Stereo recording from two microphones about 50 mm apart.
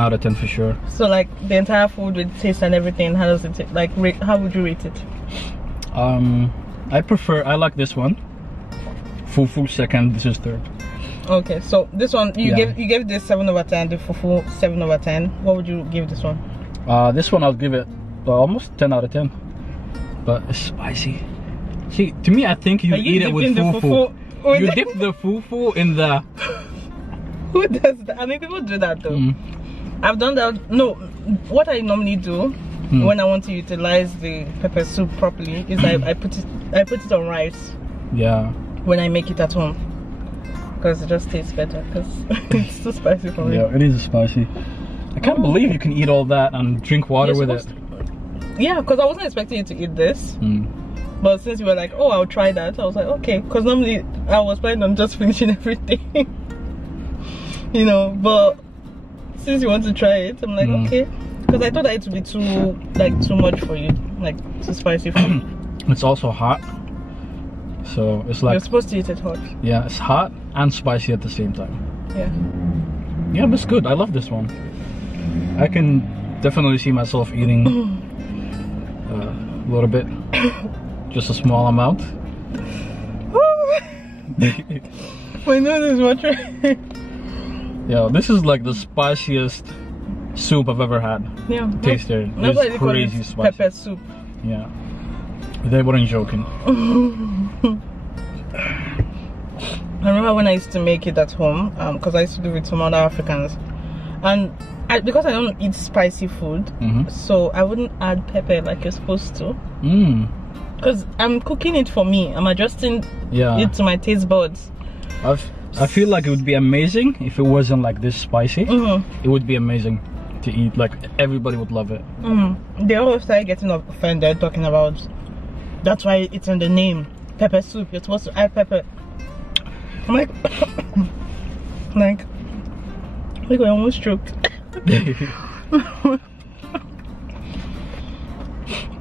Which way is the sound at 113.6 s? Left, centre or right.
Centre.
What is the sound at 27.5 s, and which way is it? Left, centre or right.
Speech, right.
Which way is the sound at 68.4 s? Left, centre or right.
Right.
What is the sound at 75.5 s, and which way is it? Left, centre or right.
A man's voice, left.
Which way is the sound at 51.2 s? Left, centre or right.
Right.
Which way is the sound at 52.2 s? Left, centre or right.
Centre.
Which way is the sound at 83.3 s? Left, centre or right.
Right.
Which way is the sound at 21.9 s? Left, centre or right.
Left.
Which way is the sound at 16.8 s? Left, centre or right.
Left.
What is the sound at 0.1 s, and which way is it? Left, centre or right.
Speech, left.